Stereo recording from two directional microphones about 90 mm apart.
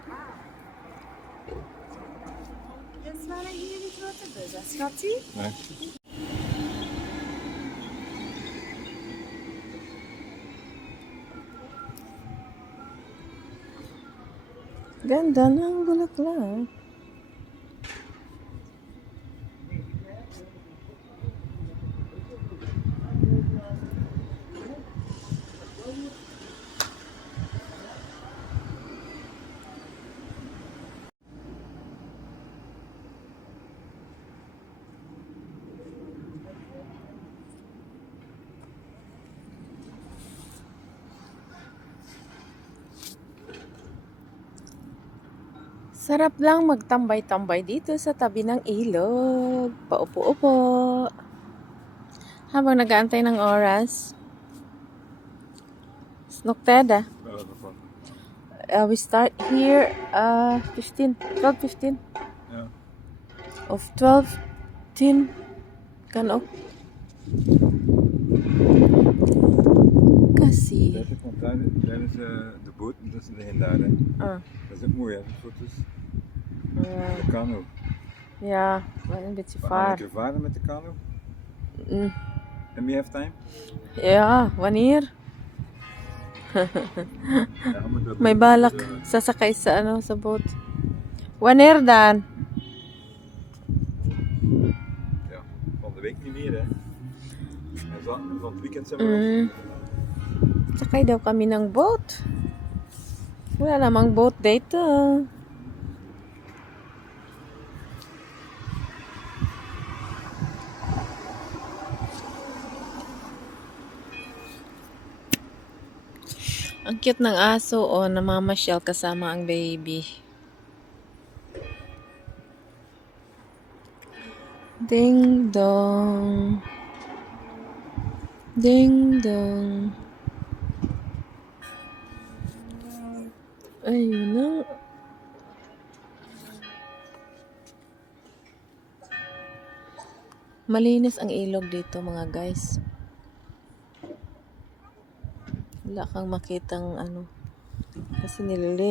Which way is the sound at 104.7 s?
25° right (ahead or behind).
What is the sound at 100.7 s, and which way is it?
A woman's voice, 20° right (ahead or behind).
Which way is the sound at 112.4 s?
55° left (ahead or behind).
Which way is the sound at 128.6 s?
65° right (ahead or behind).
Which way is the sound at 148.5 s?
85° left.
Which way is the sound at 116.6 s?
10° right (ahead or behind).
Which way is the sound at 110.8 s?
40° left (ahead or behind).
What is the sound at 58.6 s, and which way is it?
A woman's voice, 35° right (ahead or behind).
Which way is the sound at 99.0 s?
80° right.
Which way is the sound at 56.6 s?
65° left (ahead or behind).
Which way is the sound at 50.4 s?
35° right (ahead or behind).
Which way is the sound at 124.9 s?
50° right (ahead or behind).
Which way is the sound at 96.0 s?
5° right (ahead or behind).